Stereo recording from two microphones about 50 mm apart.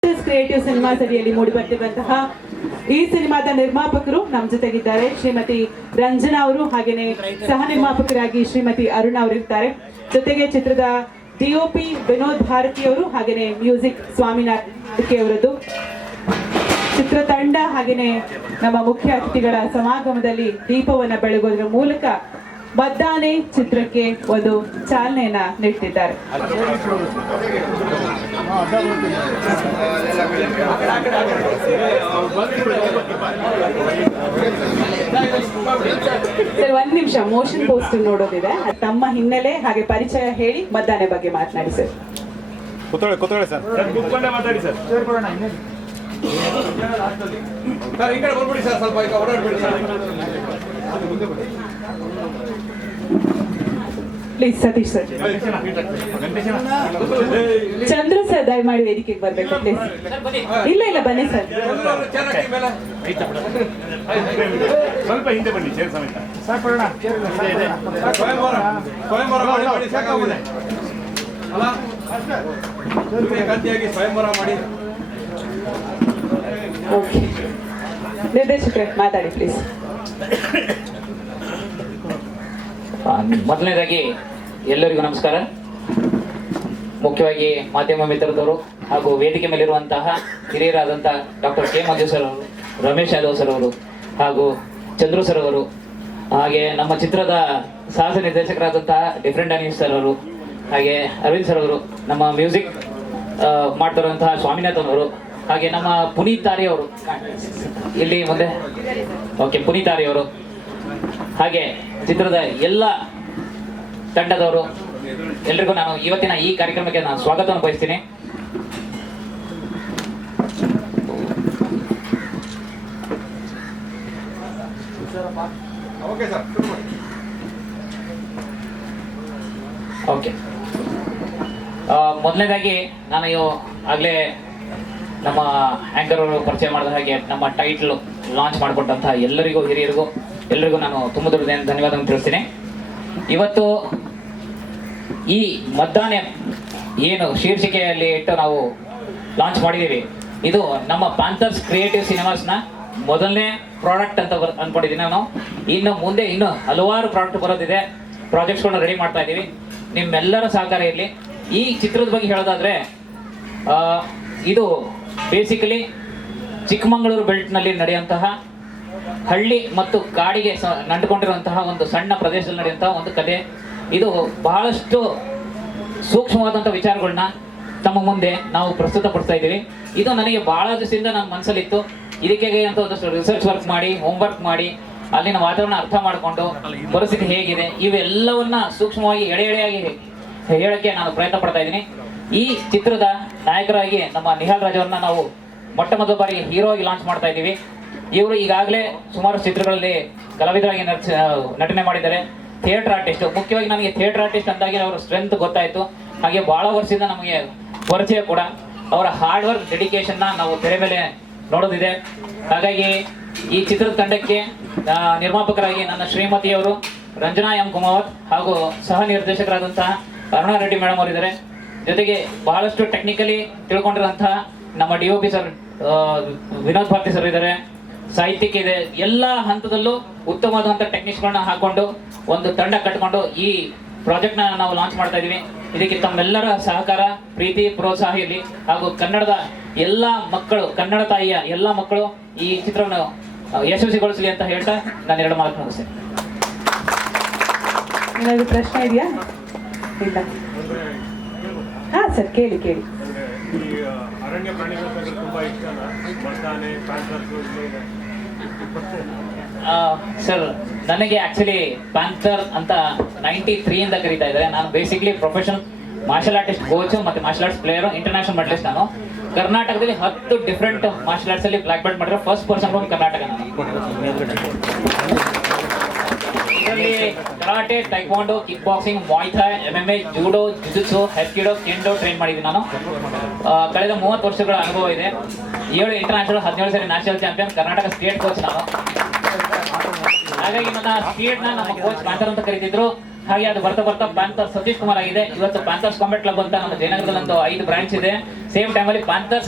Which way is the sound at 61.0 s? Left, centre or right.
Left.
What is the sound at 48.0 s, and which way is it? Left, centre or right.
A woman's voice, centre.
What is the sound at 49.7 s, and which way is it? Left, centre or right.
Speech, centre.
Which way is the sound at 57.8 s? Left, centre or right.
Left.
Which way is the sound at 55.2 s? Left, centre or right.
Centre.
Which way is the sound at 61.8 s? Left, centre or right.
Right.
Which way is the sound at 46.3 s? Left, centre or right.
Right.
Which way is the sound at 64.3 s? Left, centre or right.
Centre.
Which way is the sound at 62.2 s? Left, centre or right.
Centre.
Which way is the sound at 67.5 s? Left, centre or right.
Centre.